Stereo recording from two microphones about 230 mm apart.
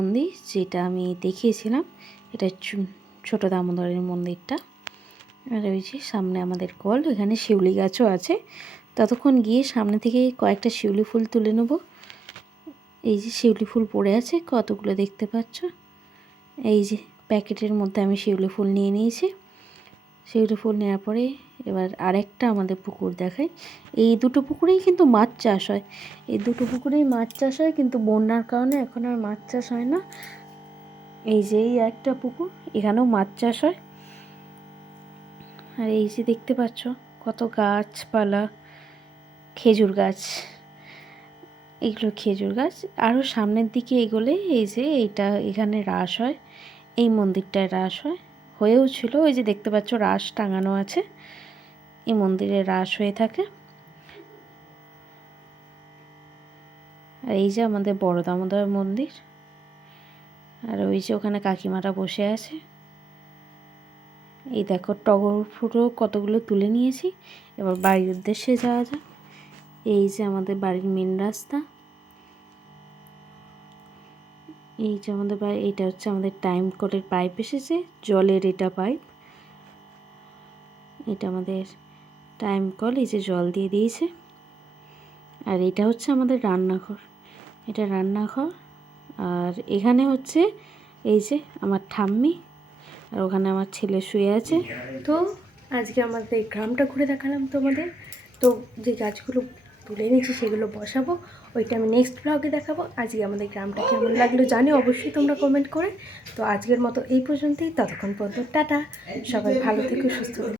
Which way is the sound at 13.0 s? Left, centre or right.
Centre.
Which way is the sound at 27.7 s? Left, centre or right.
Centre.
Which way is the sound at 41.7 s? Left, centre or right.
Centre.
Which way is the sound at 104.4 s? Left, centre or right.
Centre.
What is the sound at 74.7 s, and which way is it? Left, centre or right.
A woman's voice, centre.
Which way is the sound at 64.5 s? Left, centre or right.
Centre.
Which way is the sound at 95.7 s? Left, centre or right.
Centre.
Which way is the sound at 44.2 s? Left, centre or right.
Centre.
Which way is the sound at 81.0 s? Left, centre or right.
Centre.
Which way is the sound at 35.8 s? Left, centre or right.
Centre.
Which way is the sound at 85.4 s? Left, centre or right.
Centre.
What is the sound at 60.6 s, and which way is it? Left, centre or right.
Speech, centre.